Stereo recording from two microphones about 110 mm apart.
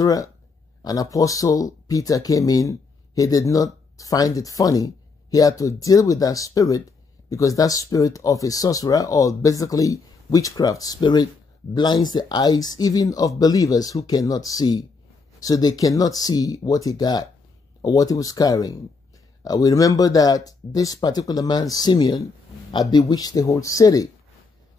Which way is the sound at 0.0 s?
30° left (ahead or behind).